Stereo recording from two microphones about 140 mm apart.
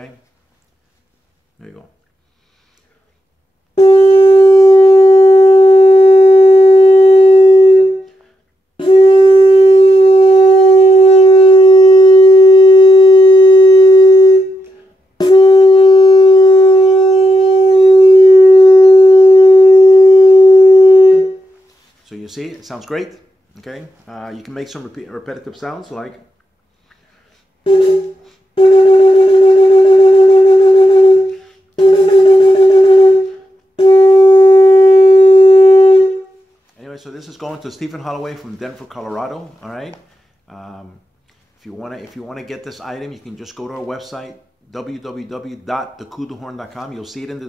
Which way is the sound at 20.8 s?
40° left (ahead or behind).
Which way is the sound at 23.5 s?
Centre (ahead or behind).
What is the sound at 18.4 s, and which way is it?
Shofar, 35° left (ahead or behind).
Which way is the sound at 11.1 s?
40° left (ahead or behind).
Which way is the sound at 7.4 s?
30° left (ahead or behind).